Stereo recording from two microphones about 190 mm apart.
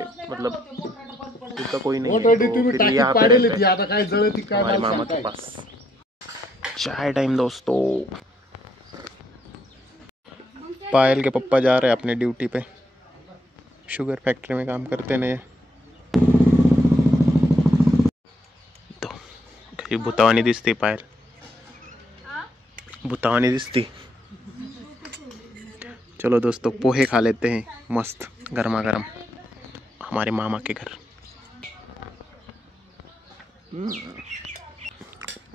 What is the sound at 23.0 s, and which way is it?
Speech, 5° right (ahead or behind).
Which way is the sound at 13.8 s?
10° right (ahead or behind).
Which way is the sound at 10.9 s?
5° right (ahead or behind).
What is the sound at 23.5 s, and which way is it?
Speech, 30° right (ahead or behind).